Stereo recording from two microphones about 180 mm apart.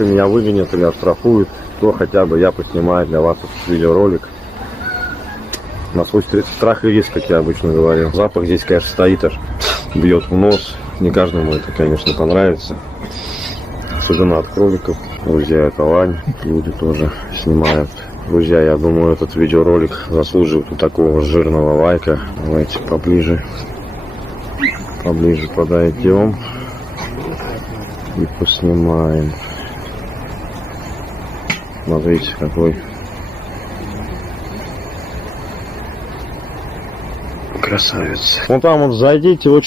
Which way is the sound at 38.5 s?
10° left (ahead or behind).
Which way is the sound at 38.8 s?
25° left (ahead or behind).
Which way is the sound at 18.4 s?
5° left (ahead or behind).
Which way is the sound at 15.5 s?
5° left (ahead or behind).